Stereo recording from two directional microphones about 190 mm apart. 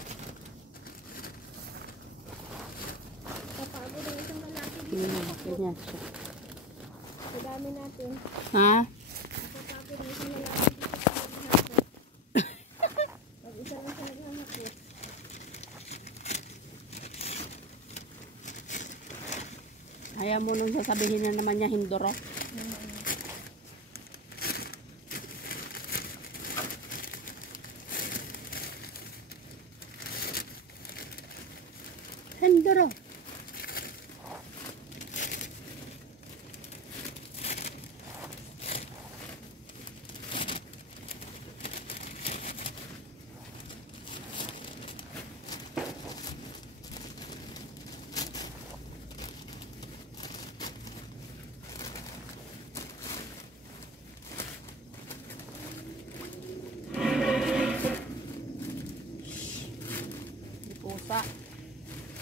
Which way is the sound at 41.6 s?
35° left (ahead or behind).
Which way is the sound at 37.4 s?
35° left (ahead or behind).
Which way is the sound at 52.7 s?
15° left (ahead or behind).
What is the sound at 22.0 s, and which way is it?
Crumpling, 45° left (ahead or behind).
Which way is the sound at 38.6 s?
30° left (ahead or behind).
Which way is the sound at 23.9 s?
55° left (ahead or behind).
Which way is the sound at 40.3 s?
30° left (ahead or behind).